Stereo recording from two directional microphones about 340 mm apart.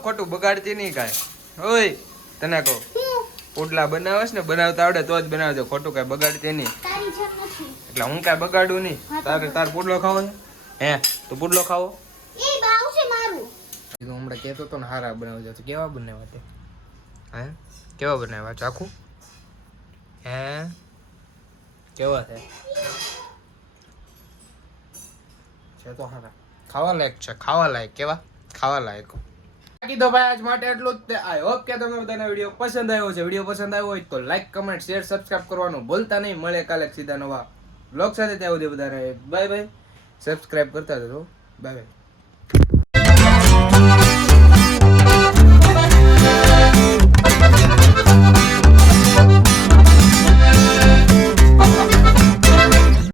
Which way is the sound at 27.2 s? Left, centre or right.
Centre.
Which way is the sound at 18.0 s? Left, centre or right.
Centre.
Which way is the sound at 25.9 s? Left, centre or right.
Centre.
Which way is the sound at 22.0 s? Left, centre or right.
Centre.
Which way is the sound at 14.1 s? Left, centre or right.
Centre.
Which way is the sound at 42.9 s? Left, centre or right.
Centre.